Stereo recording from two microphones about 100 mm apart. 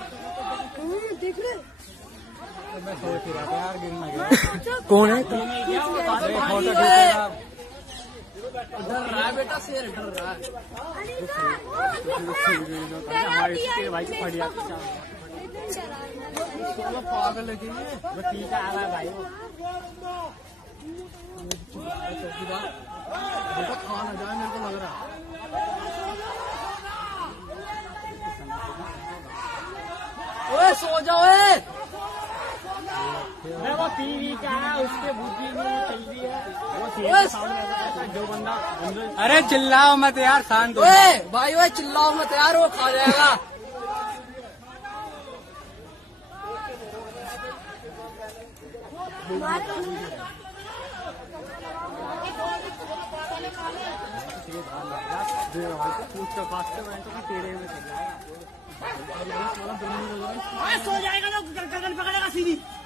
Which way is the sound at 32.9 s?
Centre (ahead or behind).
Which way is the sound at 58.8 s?
Centre (ahead or behind).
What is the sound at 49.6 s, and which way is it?
A man's voice, centre (ahead or behind).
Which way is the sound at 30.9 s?
20° left (ahead or behind).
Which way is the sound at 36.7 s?
Centre (ahead or behind).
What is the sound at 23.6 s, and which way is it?
A man's voice, centre (ahead or behind).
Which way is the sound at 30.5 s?
Centre (ahead or behind).